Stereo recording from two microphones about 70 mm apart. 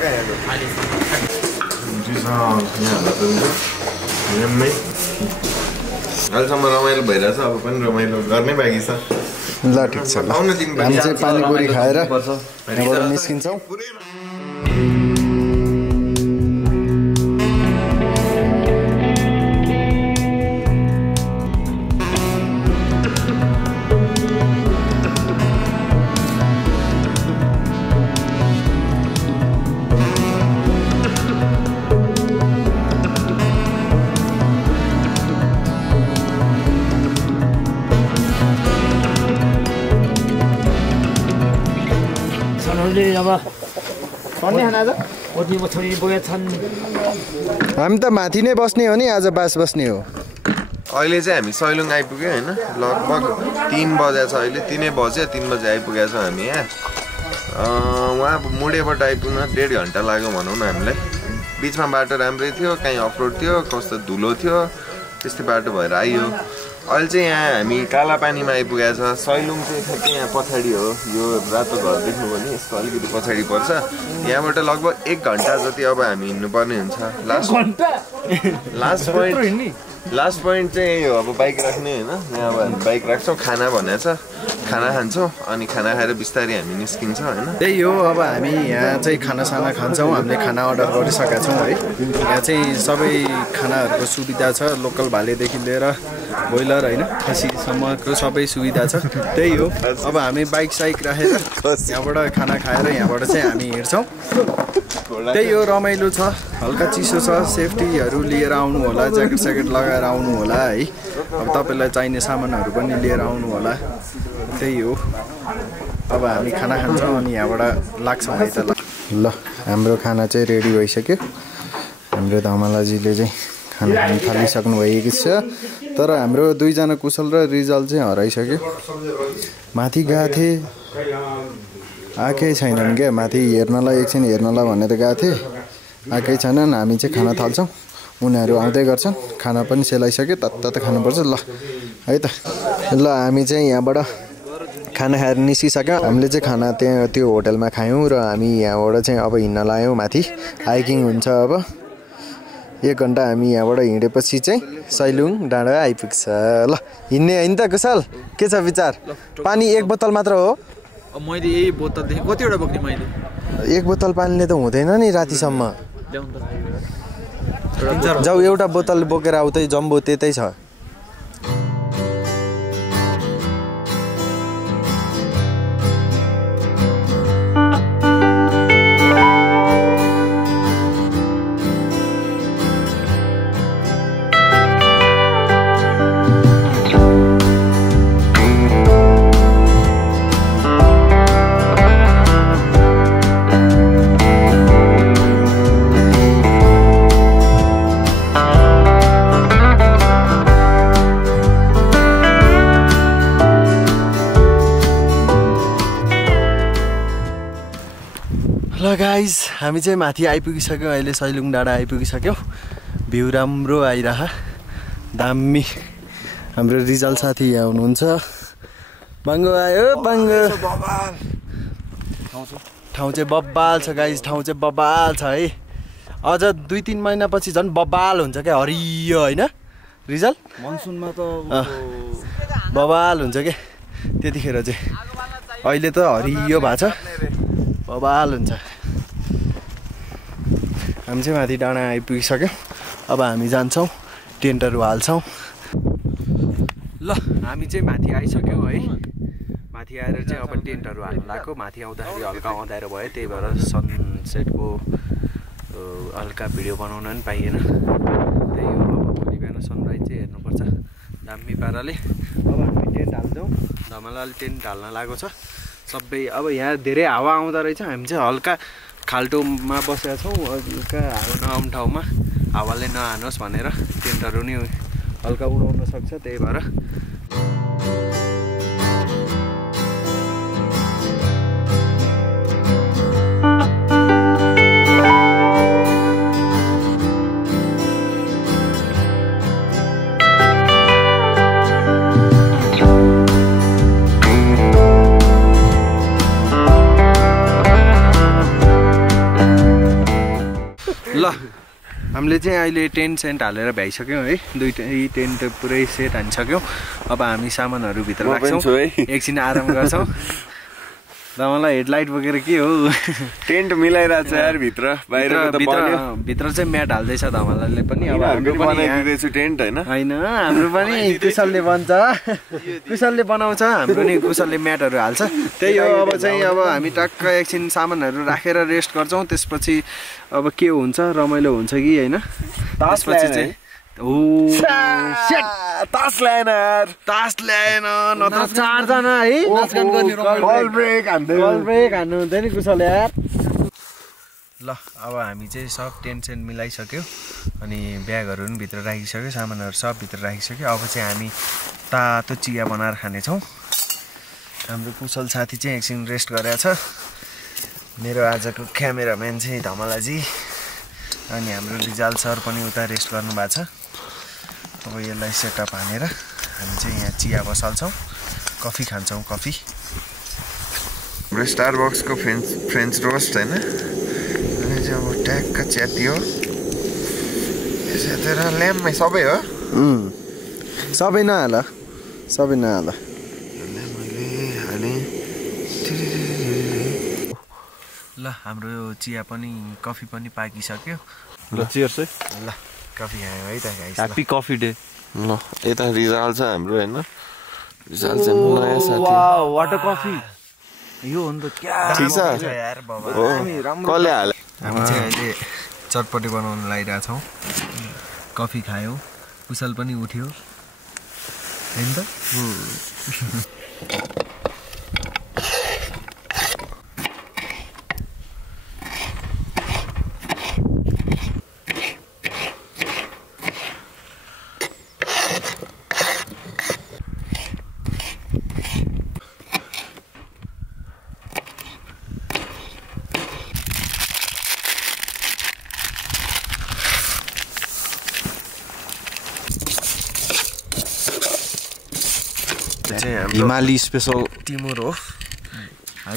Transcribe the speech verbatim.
अहिलेसम्म रमाइलो भइरहेछ अब पनि रमाइलो गर्ने बाँकी छ ल ठिक छ ल हामी चाहिँ पानीपुरी खाएर यहाँबाट निस्किन्छौँ अब हामी त माथि नै बस्ने हो नि आज बास बस्ने हो अहिले चाहिँ हामी सैलुङ आइपुग्यो हैन लगभग तीन बजे छ अहिले तीन बजे तीन बजे आइपुगेका छौं हामी यहाँ वहाँ मुडेबाट आइपुग्न डेढ घण्टा लाग्यो भनौं न हामीलाई बीचमा बाटो राम्रै थियो कहीं अफरोड थियो कस्तो धुलो थियो त्यस्तै बाटो भएर आइयो अहिले चाहिँ यहाँ हामी कालापानीमा आइपुगेका छ सैलुङ चाहिँ ठ्याक्कै यहाँ पछाडी हो यो रातो घर देख्नुभयो नि यसको अलिकति पछाडी पर्छ यहाँबाट लगभग एक घण्टा जति अब हामी हिँड्नुपर्ने हुन्छ last last point last point चाहिँ यही हो अब बाइक राख्ने हैन यहाँ अब हामी बाइक राख्छौँ खाना भनेको छ खाना खान्छौँ अनि खाना खाएर बिस्तारै हामी निस्किन्छौँ हैन त्यही हो अब हामी यहाँ चाहिँ खानासाना खान्छौँ हामीले खाना अर्डर गरिसकेका छौँ है यहाँ चाहिँ सबै खानाहरूको सुविधा छ लोकल भालेदेखि लिएर बोइलर हैन खसीसम्मको सबै सुविधा छ त्यही हो अब हामी बाइक साइक राखेर यहाँबाट खाना खाएर यहाँबाट चाहिँ हामी हिँड्छौँ त्यही हो रमाइलो छ हल्का चिसो छ सेफ्टीहरू लिएर आउनु होला ज्याकेट स्याकेट लगाएर आउनु होला है अब तपाईँलाई चाहिने सामानहरू पनि लिएर आउनु होला त्यही हो अब हामी खाना खान्छौँ अनि यहाँबाट लाग्छौँ है त ल ल हाम्रो खाना चाहिँ रेडी भइसक्यो हाम्रो धमलाजीले चाहिँ खाना खान थालिसक्नु भएको छ तर हाम्रो दुईजना कुशल र रिजल्ट चाहिँ हराइसक्यो माथि गएको थिएँ आएकै छैनन् क्या माथि हेर्नलाई एकछिन हेर्नलाई भनेर गएको थिएँ आएकै छैनन् हामी चाहिँ खाना थाल्छौँ उनीहरू आउँदै गर्छन् खाना पनि सेलाइसक्यो तत्त त खानुपर्छ ल है त ल हामी चाहिँ यहाँबाट खाना खाएर निस्किसक्यो हामीले चाहिँ खाना त्यहाँ त्यो होटलमा खायौँ र हामी यहाँबाट चाहिँ अब हिँड्न लाग्यौँ माथि हाइकिङ हुन्छ अब एक घन्टा हामी यहाँबाट हिँडेपछि चाहिँ सैलुङ डाँडा आइपुग्छ ल हिँड्ने होइन त कुशल के छ विचार पानी एक बोतल मात्र हो मैले यही बोतलदेखि कतिवटा बोक्ने मैले एक बोतल पानीले त हुँदैन नि रातिसम्म जाऊ एउटा बोतल बोकेर आउँदै जम्बो त्यतै छ ल गाइज हामी चाहिँ माथि आइपुगिसक्यौँ अहिले सैलुङ डाँडा आइपुगिसक्यौँ भ्यू राम्रो आइरह दामी हाम्रो रिजल्ट साथी यहाँ हुनुहुन्छ बाङ्गो आयो बाङ्गो ठाउँ चाहिँ बब्बाल छ गाइज ठाउँ चाहिँ बब्बाल छ है अझ दुई तिन महिनापछि झन् बब्बाल हुन्छ क्या हरियो होइन रिजल्ट मनसुनमा त बवाल हुन्छ के त्यतिखेर चाहिँ। अहिले त हरियो भएको छ बवाल हुन्छ। हामी चाहिँ माथि डाँडा आइपुगिसक्यौँ। अब हामी जान्छौँ टेन्टहरू हाल्छौँ। ल हामी चाहिँ माथि आइसक्यौँ है। माथि आएर चाहिँ अब टेन्टहरू हाल्नु लाग्यो। माथि आउँदाखेरि हल्का अँध्यारो भयो, त्यही भएर सनसेटको हल्का भिडियो बनाउन पनि पाइएन। त्यही हो, अब भोलि बिहान सनराइज चाहिँ हेर्नुपर्छ दामी पाराले। अब हामी टेन्ट हाल्छौँ। धमालाले टेन्ट हाल्न लागेको छ सबै। अब यहाँ धेरै हावा आउँदो रहेछ। हामी चाहिँ हल्का खाल्टोमा बसेका छौँ, हल्का हावा नआउने ठाउँमा, हावाले नहानोस् भनेर। टेन्टहरू नि हल्का उडाउन सक्छ, त्यही भएर। ल हामीले चाहिँ अहिले टेन्ट सेन्ट हालेर भ्याइसक्यौँ है। दुईटै टेन्ट पुरै सेट हानिसक्यौँ। अब हामी सामानहरू भित्र राख्छौँ, एकछिन आराम गर्छौँ। मलाई हेडलाइट बोकेर के हो टेन्ट मिलाइरहेको छ यार। भित्र बाहिर भित्र चाहिँ म्याट हाल्दैछ धमालाले पनि। अब हाम्रो बनाइदिँदैछु टेन्ट होइन होइन हाम्रो पनि कुशलले बन्छ, कुशलले बनाउँछ। हाम्रो नि कुशलले म्याटहरू हाल्छ। त्यही हो। अब चाहिँ अब हामी टक्क एकछिन सामानहरू राखेर रेस्ट गर्छौँ। त्यसपछि अब के हुन्छ, रमाइलो हुन्छ कि होइन। त्यसपछि चाहिँ ओ तास ल्याएन यार, तास ल्याएन नत्र चारजना है नाचगान गर्ने। कल ब्रेक हान्दै कल ब्रेक हान्नु हुँदैन नि कुशल यार। ल अब हामी चाहिँ सब टेन्ट सेन्ट मिलाइसक्यो अनि ब्यागहरू पनि भित्र राखिसक्यो, सामानहरू सब भित्र राखिसक्यो। अब चाहिँ हामी तातो चिया बनाएर खानेछौँ। हाम्रो कुशल साथी चाहिँ एकछिन रेस्ट गरेको छ। मेरो आजको क्यामेराम्यान चाहिँ धमलाजी अनि हाम्रो रिजाल सर पनि उता रेस्ट गर्नु भएको छ। अब यसलाई सेटअप हानेर हामी चाहिँ यहाँ चिया बसाल्छौँ, कफी खान्छौँ। कफी स्टारबक्सको फ्रेन्च फ्रेन्च रोस्ट होइन। अनि चाहिँ अब ट्याक्क च्यातियो च्यातेर ल्याम्पमै सबै हो। सबै नहाल सबै नहाल मैले हालेँ। ल हाम्रो चिया पनि कफी पनि पाकिसक्यो। ल चियर्स है। ल कफी खायो है त गाइस। Happy coffee day. ल यता रिजाल छ हाम्रो होइन। रिजाल चाहिँ नयाँ साथी। वाउ वाटर कफी यो हो नि त। क्या ठीक छ यार बाबा। कसले हाले? हामी चाहिँ अहिले चटपटे बनाउन लागिरहेको छौँ। कफी खायौँ, कुशल पनि उठ्यो हैन त। हिमाली स्पेशल टिमुर हो।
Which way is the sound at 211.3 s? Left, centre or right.
Centre.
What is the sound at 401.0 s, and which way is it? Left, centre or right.
Speech, left.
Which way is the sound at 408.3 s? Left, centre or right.
Centre.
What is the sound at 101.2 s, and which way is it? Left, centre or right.
Speech, right.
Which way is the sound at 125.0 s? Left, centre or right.
Left.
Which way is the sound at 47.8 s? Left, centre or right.
Centre.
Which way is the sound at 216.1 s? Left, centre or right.
Left.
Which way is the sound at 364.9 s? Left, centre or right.
Centre.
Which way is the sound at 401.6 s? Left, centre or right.
Left.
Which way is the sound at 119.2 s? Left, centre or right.
Centre.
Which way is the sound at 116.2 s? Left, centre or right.
Centre.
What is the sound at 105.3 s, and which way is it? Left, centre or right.
Speech, centre.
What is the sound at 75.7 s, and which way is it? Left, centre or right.
Speech, centre.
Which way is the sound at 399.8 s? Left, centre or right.
Centre.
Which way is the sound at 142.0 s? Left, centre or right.
Centre.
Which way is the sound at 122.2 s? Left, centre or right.
Left.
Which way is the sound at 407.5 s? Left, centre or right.
Centre.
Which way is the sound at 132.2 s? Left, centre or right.
Left.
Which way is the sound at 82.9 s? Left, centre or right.
Centre.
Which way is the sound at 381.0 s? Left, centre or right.
Left.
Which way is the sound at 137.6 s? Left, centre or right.
Centre.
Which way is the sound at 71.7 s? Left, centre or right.
Right.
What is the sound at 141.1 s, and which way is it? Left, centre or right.
Speech, left.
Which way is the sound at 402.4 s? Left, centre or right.
Centre.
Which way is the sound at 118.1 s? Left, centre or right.
Centre.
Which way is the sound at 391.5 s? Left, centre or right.
Left.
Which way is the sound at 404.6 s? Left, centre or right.
Centre.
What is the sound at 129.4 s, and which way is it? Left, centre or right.
Speech, left.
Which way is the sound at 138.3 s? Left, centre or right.
Centre.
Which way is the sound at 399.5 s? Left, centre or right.
Centre.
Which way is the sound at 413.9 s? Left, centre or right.
Centre.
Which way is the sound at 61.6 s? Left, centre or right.
Centre.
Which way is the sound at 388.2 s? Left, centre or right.
Centre.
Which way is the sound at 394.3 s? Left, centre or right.
Left.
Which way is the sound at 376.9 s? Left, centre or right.
Centre.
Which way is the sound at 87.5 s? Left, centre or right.
Centre.